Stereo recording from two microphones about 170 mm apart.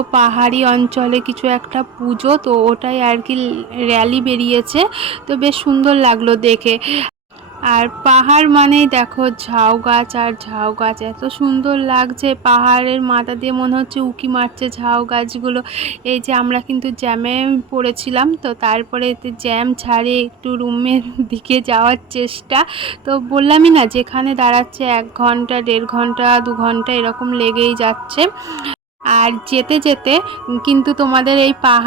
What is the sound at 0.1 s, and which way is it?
Speech, 40° right (ahead or behind).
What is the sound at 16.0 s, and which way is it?
A woman's voice, 40° right (ahead or behind).